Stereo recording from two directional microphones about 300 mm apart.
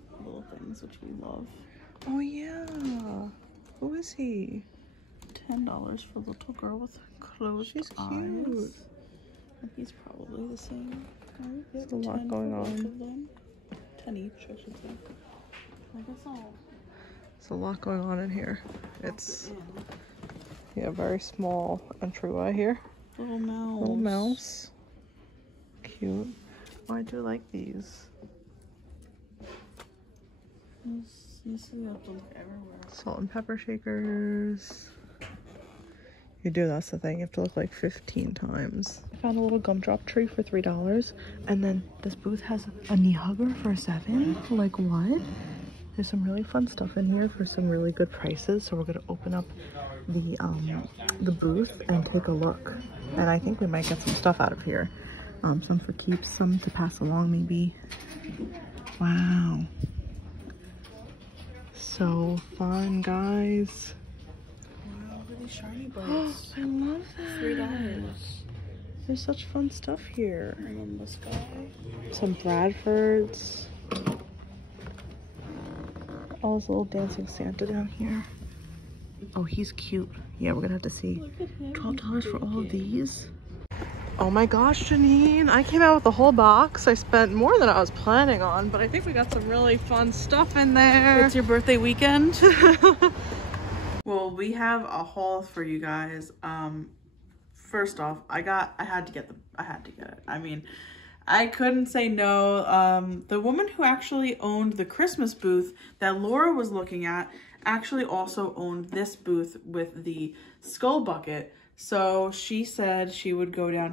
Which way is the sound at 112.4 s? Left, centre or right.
Centre.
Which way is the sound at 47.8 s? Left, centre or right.
Centre.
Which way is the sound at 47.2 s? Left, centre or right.
Right.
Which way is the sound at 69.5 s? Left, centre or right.
Right.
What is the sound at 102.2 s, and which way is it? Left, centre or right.
Speech, centre.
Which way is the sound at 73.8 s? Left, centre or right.
Centre.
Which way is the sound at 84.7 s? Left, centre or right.
Right.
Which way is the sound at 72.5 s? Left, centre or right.
Right.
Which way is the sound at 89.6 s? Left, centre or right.
Right.